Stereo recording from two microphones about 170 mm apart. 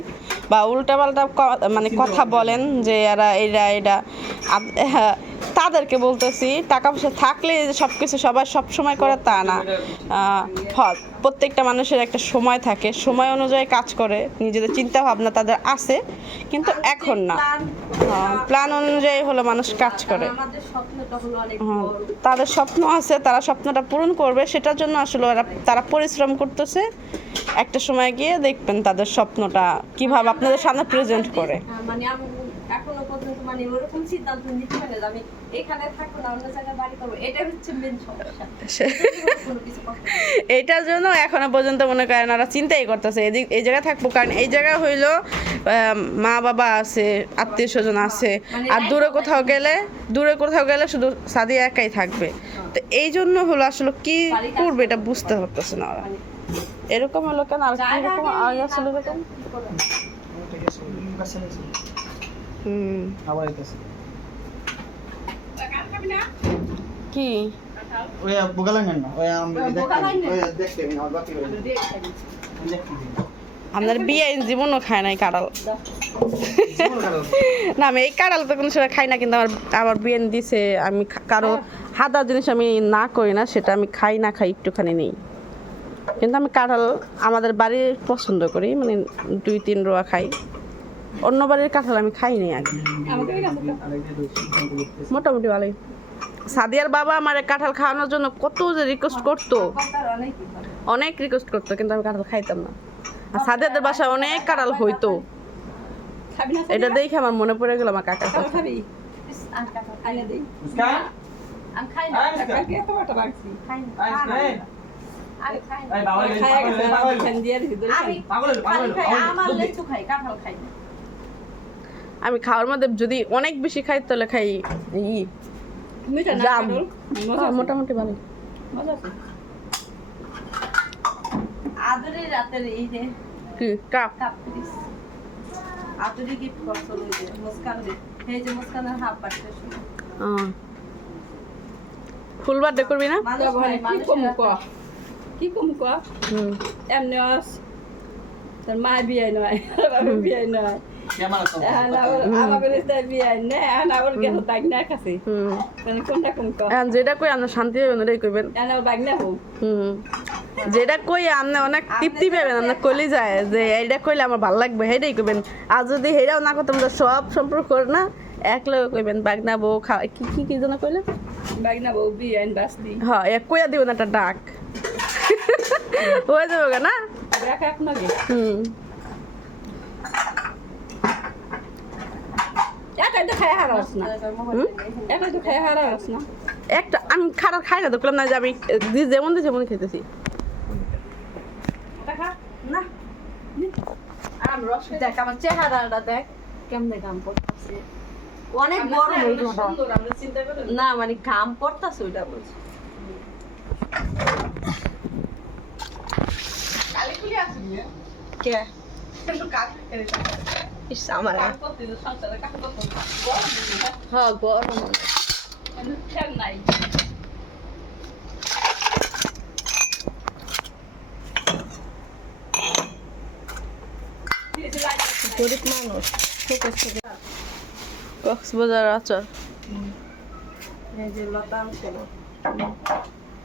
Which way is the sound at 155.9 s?
45° right (ahead or behind).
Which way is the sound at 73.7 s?
Centre (ahead or behind).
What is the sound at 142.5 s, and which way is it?
A woman's voice, 5° right (ahead or behind).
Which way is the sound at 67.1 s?
10° right (ahead or behind).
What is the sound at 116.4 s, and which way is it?
Speech, 55° right (ahead or behind).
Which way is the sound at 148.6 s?
50° right (ahead or behind).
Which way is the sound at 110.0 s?
55° right (ahead or behind).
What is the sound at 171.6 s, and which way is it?
Speech, 55° right (ahead or behind).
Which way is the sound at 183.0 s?
45° right (ahead or behind).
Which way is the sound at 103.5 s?
5° right (ahead or behind).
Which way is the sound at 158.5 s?
55° right (ahead or behind).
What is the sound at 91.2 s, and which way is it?
Speech, 30° right (ahead or behind).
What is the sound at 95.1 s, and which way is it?
A woman's voice, 25° right (ahead or behind).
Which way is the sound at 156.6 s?
15° right (ahead or behind).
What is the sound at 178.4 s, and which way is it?
Speech, 10° right (ahead or behind).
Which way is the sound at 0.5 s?
Centre (ahead or behind).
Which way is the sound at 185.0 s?
50° right (ahead or behind).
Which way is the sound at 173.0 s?
10° right (ahead or behind).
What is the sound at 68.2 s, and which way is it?
A man's voice, 25° right (ahead or behind).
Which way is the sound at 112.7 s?
60° right (ahead or behind).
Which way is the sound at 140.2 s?
10° right (ahead or behind).